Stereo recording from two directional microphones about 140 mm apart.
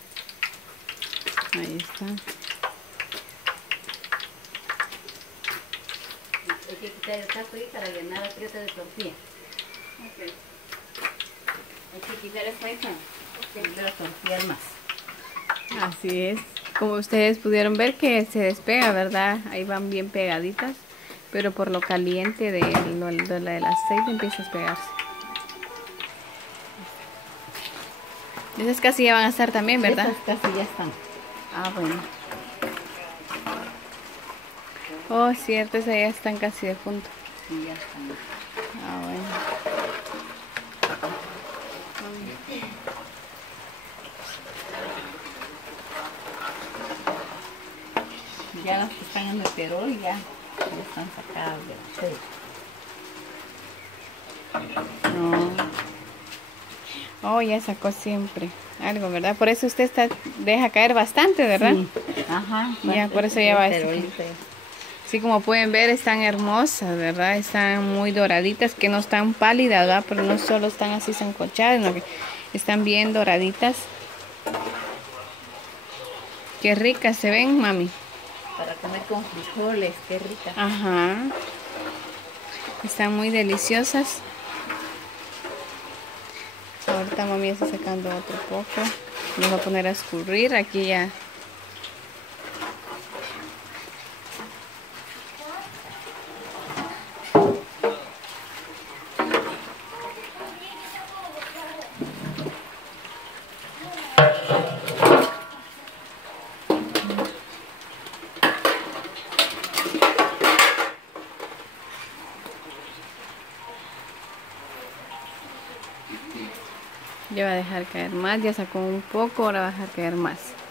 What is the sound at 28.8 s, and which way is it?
Speech, centre (ahead or behind).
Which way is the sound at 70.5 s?
15° left (ahead or behind).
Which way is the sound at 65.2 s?
5° right (ahead or behind).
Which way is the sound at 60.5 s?
5° left (ahead or behind).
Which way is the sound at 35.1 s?
5° left (ahead or behind).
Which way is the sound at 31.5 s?
10° left (ahead or behind).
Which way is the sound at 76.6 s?
Centre (ahead or behind).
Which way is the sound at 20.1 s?
5° left (ahead or behind).